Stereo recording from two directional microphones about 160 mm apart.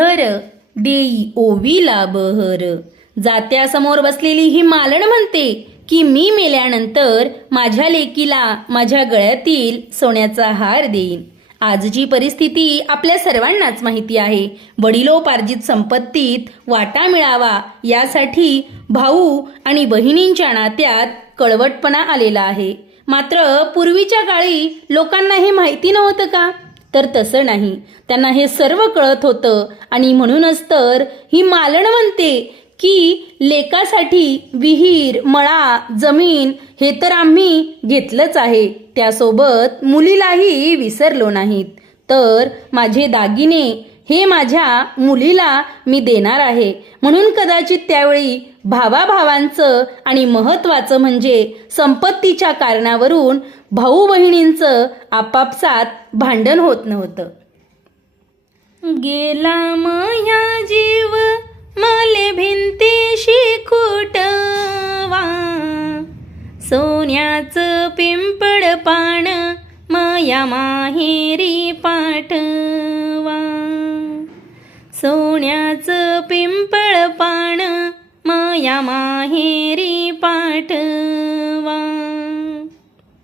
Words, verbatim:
हर देई ओवीला बहर. जात्यासमोर बसलेली ही मालण म्हणते की मी मेल्यानंतर माझ्या लेकीला माझ्या गळ्यातील सोन्याचा हार देईन. आजची परिस्थिती आपल्या सर्वांनाच माहिती आहे. वडिलोपार्जित संपत्तीत वाटा मिळावा यासाठी भाऊ आणि बहिणींच्या नात्यात कळवटपणा आलेला आहे. मात्र पूर्वीच्या काळी लोकांना हे माहिती नव्हतं का? तर तसं नाही, त्यांना हे सर्व कळत होतं. आणि म्हणूनच तर ही मालण म्हणते की लेकासाठी विहीर, मळा, जमीन हे तर आम्ही घेतलंच आहे, त्यासोबत मुलीलाही विसरलो नाहीत. तर माझे दागिने हे माझ्या मुलीला मी देणार आहे. म्हणून कदाचित त्यावेळी भावाभावांचं आणि महत्त्वाचं म्हणजे संपत्तीच्या कारणावरून भाऊ बहिणींचं आपापसात भांडण होत नव्हतं. गेला माया जीव माले भिंतीशी खुटवा, सोन्याचं पिंपळ पान माया माहेरी पाठवा. सोन्याचं पिंपळ पान माया माहेरी पाठवा.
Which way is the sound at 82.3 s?
Centre (ahead or behind).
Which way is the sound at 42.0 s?
25° right (ahead or behind).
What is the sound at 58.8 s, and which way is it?
Music, 10° right (ahead or behind).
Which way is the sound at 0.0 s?
10° right (ahead or behind).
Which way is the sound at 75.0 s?
10° right (ahead or behind).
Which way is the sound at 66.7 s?
Centre (ahead or behind).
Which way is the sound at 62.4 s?
Centre (ahead or behind).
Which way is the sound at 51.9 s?
20° right (ahead or behind).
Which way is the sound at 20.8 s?
35° right (ahead or behind).